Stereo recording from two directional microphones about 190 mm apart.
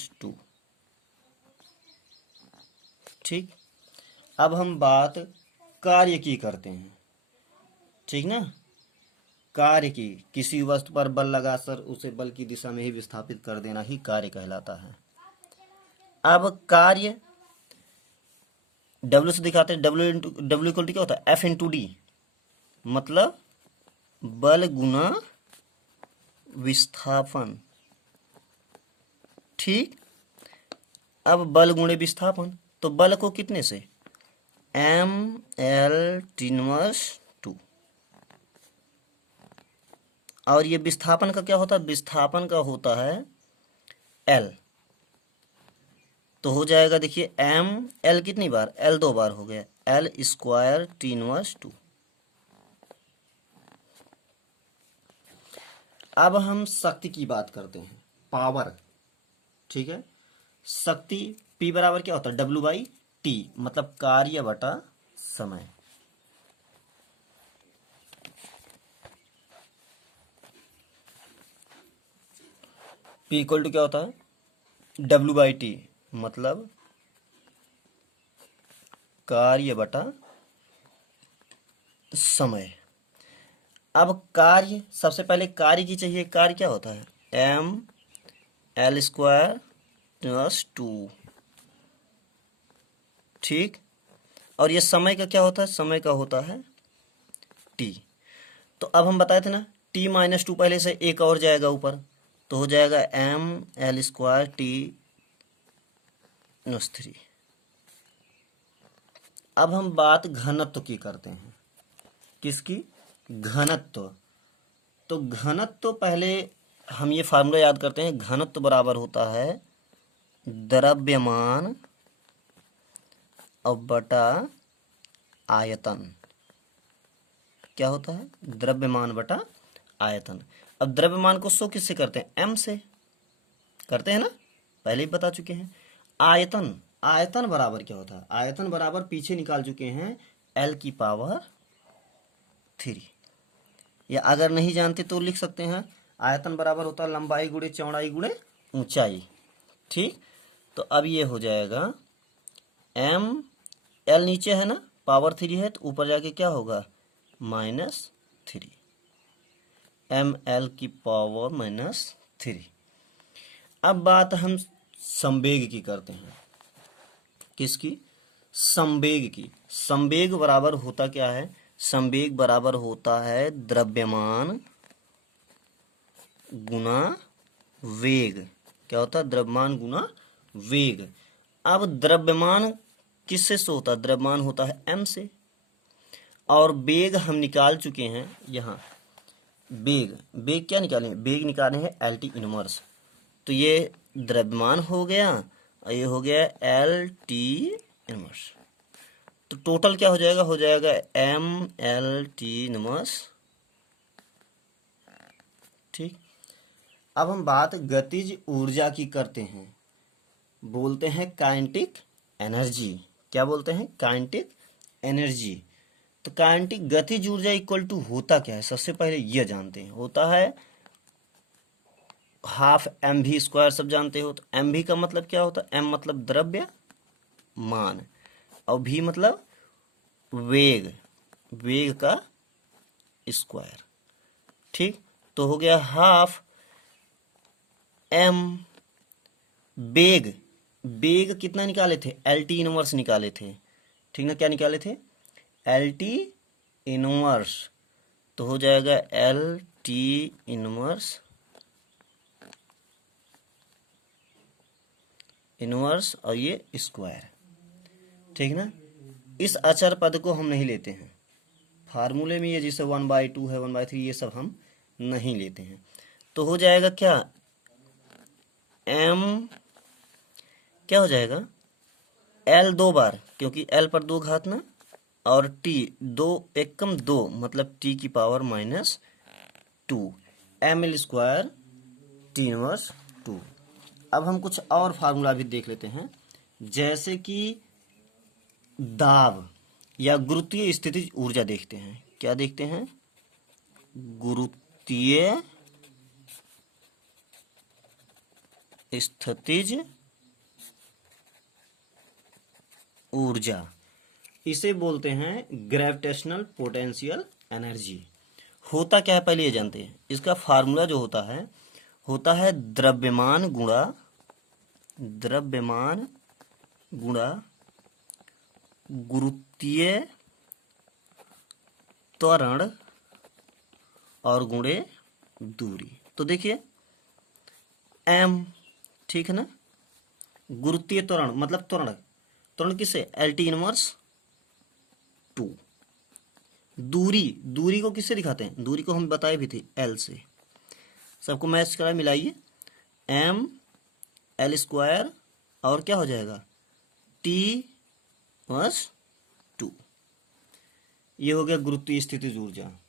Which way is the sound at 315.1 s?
50° left (ahead or behind).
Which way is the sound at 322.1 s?
50° left (ahead or behind).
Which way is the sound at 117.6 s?
30° left (ahead or behind).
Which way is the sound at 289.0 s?
45° left (ahead or behind).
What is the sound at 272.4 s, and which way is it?
Speech, 45° left (ahead or behind).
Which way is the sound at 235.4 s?
40° left (ahead or behind).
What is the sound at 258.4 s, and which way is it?
Speech, 45° left (ahead or behind).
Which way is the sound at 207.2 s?
20° left (ahead or behind).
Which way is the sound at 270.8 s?
45° left (ahead or behind).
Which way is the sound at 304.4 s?
35° left (ahead or behind).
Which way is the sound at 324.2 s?
45° left (ahead or behind).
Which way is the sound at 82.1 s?
40° left (ahead or behind).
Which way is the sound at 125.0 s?
45° left (ahead or behind).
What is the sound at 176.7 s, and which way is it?
A man's voice, 55° left (ahead or behind).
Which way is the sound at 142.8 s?
40° left (ahead or behind).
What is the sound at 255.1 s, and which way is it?
Speech, 50° left (ahead or behind).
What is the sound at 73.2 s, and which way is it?
A man's voice, 25° left (ahead or behind).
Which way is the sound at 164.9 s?
30° left (ahead or behind).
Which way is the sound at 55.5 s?
30° left (ahead or behind).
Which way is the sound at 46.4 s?
50° left (ahead or behind).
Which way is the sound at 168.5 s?
25° left (ahead or behind).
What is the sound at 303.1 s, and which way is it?
Speech, 55° left (ahead or behind).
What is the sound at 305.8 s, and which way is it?
Speech, 30° left (ahead or behind).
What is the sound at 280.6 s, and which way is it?
Speech, 45° left (ahead or behind).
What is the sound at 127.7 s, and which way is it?
Speech, 45° left (ahead or behind).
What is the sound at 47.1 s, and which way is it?
Speech, 50° left (ahead or behind).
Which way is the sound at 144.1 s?
40° left (ahead or behind).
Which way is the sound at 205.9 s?
40° left (ahead or behind).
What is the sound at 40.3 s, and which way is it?
Speech, 50° left (ahead or behind).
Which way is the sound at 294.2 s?
55° left (ahead or behind).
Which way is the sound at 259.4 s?
40° left (ahead or behind).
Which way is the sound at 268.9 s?
40° left (ahead or behind).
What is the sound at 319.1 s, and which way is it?
Speech, 50° left (ahead or behind).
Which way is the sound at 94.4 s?
50° left (ahead or behind).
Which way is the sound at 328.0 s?
45° left (ahead or behind).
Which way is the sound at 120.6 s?
45° left (ahead or behind).